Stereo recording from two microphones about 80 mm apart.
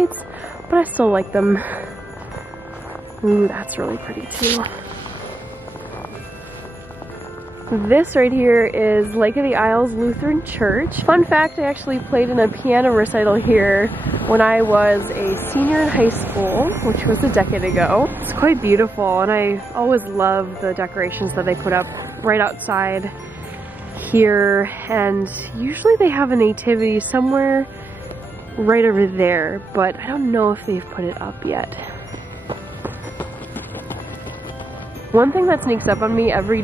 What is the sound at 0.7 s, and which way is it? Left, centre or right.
A woman's voice, right.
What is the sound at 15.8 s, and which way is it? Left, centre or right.
A woman's voice, centre.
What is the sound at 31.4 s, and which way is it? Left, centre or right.
Speech, right.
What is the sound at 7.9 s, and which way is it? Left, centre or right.
A woman's voice, right.